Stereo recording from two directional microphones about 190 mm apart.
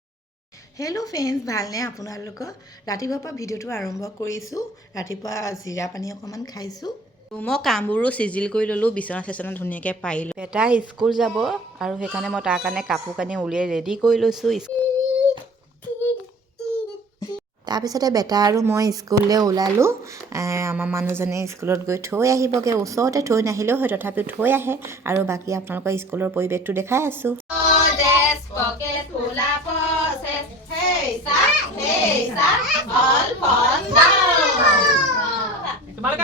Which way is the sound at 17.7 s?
20° right (ahead or behind).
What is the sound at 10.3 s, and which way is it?
Speech, 5° right (ahead or behind).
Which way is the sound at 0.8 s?
15° left (ahead or behind).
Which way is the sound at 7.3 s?
5° left (ahead or behind).